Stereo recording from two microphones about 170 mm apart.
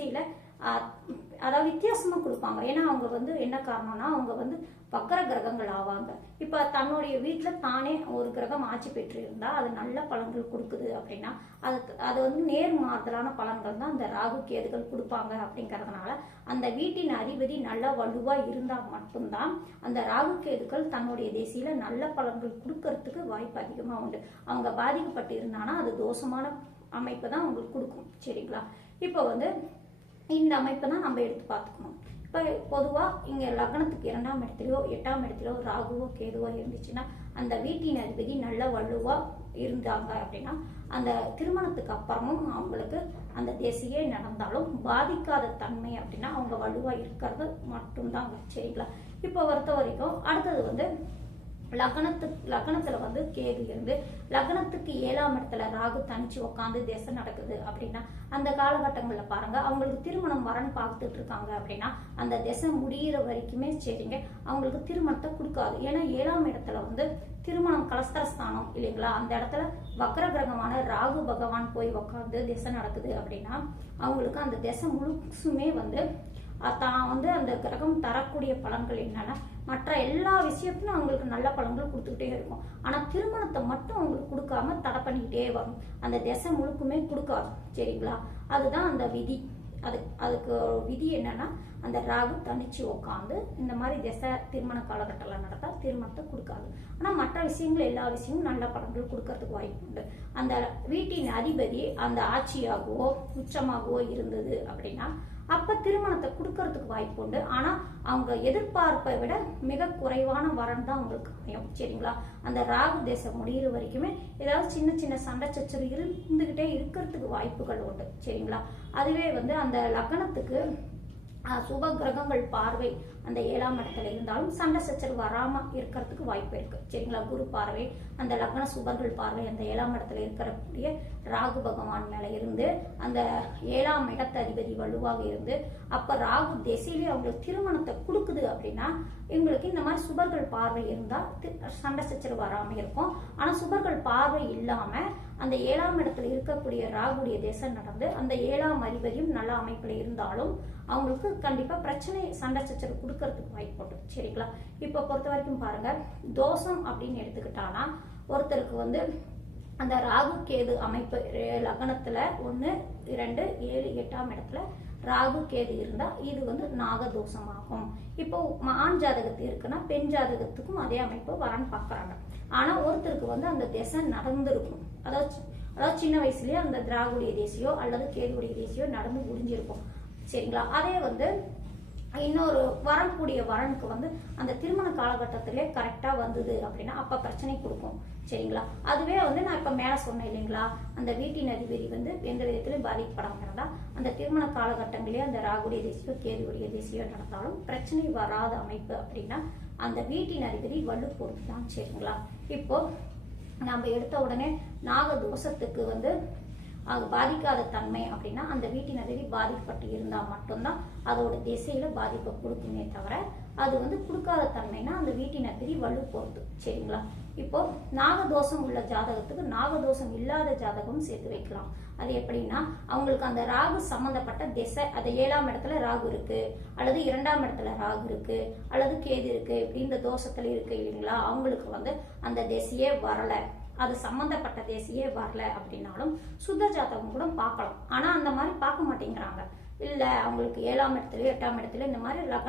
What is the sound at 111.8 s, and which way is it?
A woman's voice, 15° left (ahead or behind).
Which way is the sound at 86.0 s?
15° left (ahead or behind).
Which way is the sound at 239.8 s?
15° left (ahead or behind).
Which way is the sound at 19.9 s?
15° left (ahead or behind).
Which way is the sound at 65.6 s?
15° left (ahead or behind).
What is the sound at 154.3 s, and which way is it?
A woman's voice, 15° left (ahead or behind).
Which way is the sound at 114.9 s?
15° left (ahead or behind).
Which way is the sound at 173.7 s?
15° left (ahead or behind).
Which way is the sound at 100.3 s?
15° left (ahead or behind).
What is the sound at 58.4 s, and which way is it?
A woman's voice, 10° left (ahead or behind).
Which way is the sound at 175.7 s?
15° left (ahead or behind).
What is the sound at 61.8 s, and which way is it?
A woman's voice, 15° left (ahead or behind).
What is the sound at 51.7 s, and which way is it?
A woman's voice, 10° left (ahead or behind).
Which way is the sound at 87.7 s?
15° left (ahead or behind).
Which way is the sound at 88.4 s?
10° left (ahead or behind).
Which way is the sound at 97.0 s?
10° left (ahead or behind).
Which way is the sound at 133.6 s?
15° left (ahead or behind).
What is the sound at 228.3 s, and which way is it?
A woman's voice, 15° left (ahead or behind).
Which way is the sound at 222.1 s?
15° left (ahead or behind).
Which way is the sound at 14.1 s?
15° left (ahead or behind).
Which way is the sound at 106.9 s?
15° left (ahead or behind).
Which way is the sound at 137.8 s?
15° left (ahead or behind).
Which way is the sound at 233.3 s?
15° left (ahead or behind).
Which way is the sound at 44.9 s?
10° left (ahead or behind).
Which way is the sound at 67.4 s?
15° left (ahead or behind).